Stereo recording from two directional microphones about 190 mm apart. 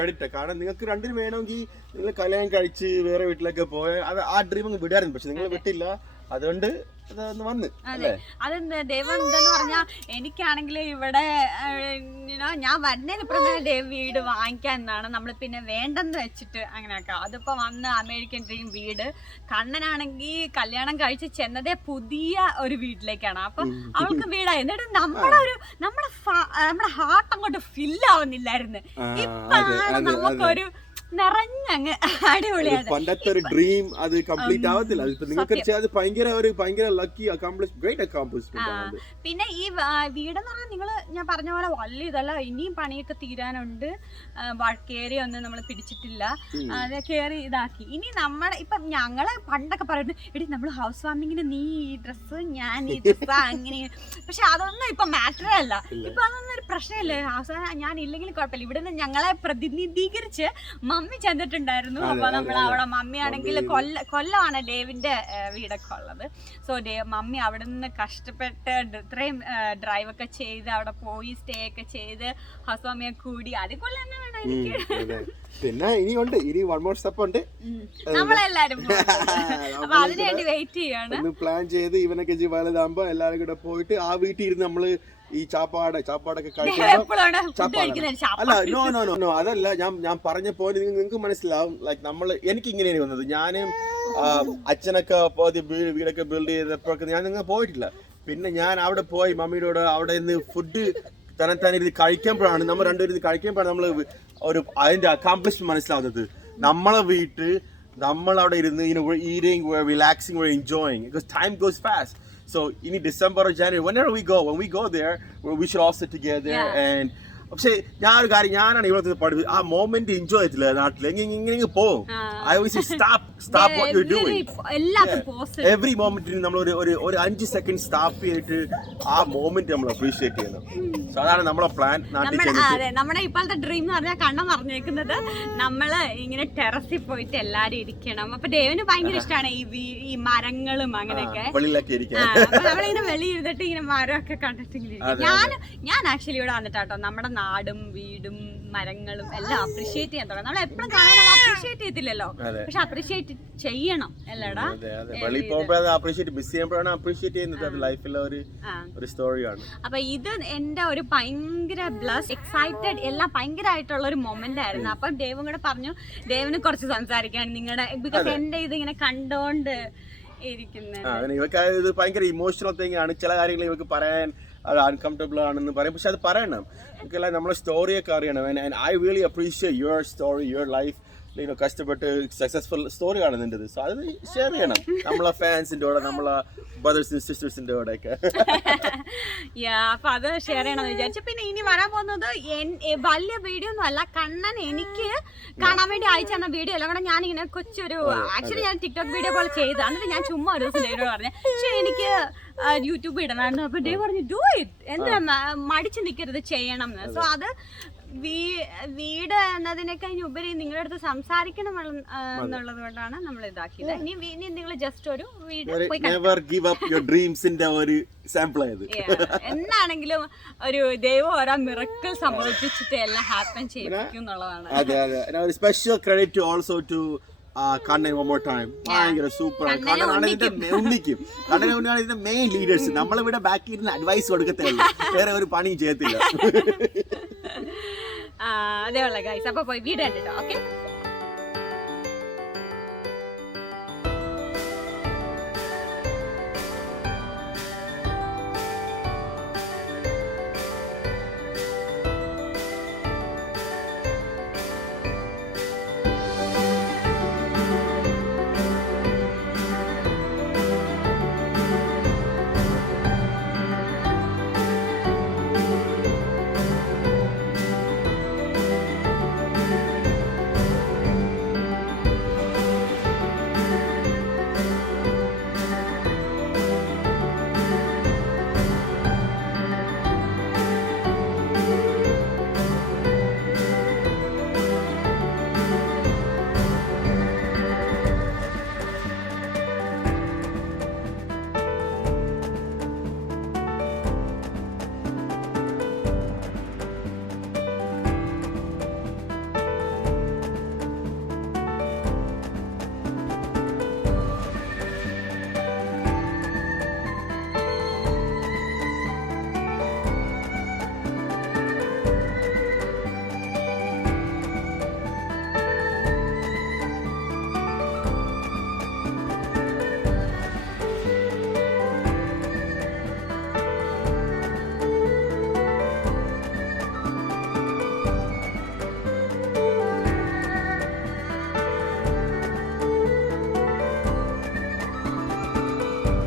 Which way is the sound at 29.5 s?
Centre (ahead or behind).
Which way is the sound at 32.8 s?
15° right (ahead or behind).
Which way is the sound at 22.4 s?
5° left (ahead or behind).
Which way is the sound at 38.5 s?
Centre (ahead or behind).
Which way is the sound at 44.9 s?
5° left (ahead or behind).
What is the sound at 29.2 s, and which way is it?
Speech, 15° right (ahead or behind).